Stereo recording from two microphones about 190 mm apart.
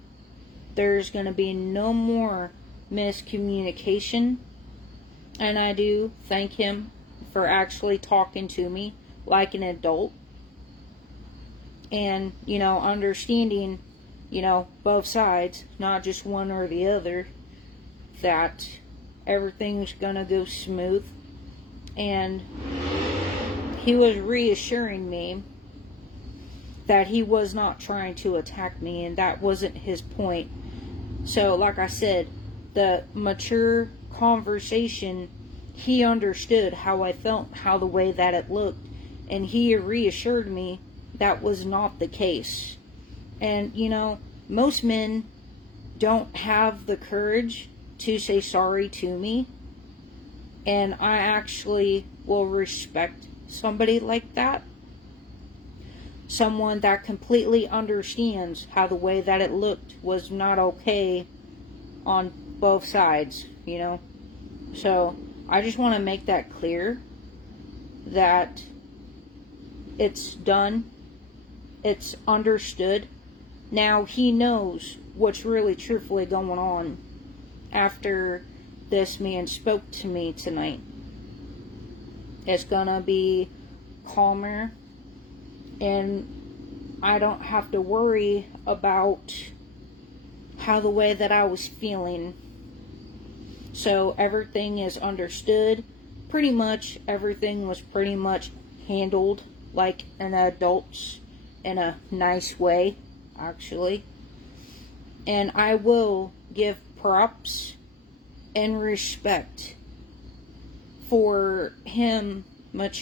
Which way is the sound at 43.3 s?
45° left (ahead or behind).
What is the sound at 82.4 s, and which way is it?
Speech, 45° left (ahead or behind).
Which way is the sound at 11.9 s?
45° left (ahead or behind).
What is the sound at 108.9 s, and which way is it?
Speech, 90° left.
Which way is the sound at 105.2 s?
45° left (ahead or behind).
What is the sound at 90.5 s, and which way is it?
Speech, 45° left (ahead or behind).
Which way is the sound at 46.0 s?
45° left (ahead or behind).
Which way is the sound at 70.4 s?
40° left (ahead or behind).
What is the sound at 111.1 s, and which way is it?
Speech, 45° left (ahead or behind).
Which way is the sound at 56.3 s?
40° left (ahead or behind).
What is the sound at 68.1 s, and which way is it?
Speech, 45° left (ahead or behind).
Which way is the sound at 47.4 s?
90° left.